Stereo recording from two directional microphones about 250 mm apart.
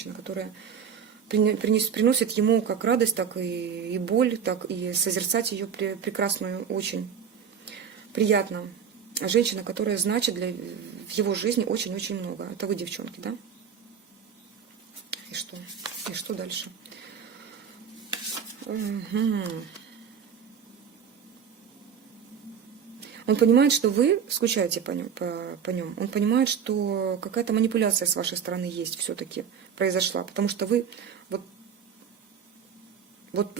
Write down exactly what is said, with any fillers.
которая приносит ему как радость, так и, и боль, так и созерцать ее прекрасную очень приятно. Женщина, которая значит для, в его жизни очень-очень много. Это вы, девчонки, да? И что? И что дальше? Угу. Он понимает, что вы скучаете по нем, по, по нем. Он понимает, что какая-то манипуляция с вашей стороны есть, все-таки произошла. Потому что вы вот, вот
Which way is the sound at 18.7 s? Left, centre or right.
Right.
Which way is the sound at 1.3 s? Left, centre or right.
Right.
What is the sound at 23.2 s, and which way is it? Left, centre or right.
Speech, right.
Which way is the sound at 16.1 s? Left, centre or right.
Right.